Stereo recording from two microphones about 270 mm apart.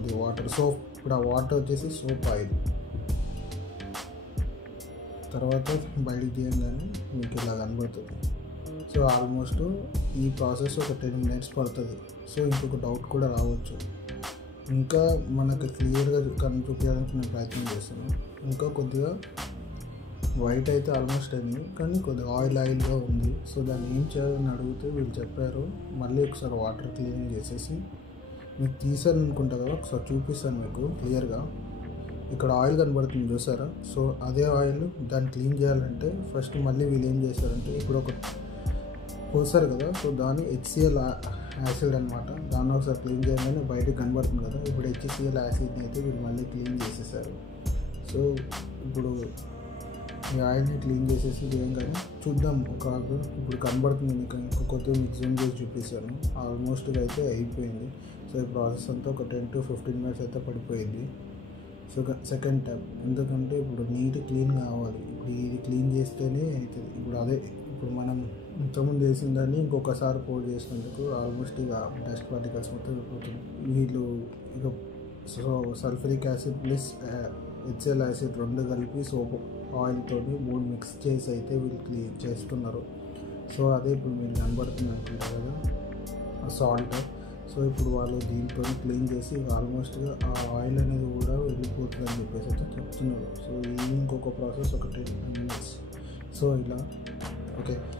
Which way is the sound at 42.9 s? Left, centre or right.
Centre.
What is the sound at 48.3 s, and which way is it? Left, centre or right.
Speech, centre.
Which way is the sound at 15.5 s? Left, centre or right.
Centre.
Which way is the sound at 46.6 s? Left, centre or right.
Centre.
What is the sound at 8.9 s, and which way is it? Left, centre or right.
Speech, centre.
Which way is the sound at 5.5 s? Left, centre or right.
Centre.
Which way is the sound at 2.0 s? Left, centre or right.
Centre.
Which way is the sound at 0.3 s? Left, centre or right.
Centre.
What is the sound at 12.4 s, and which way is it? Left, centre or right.
Speech, centre.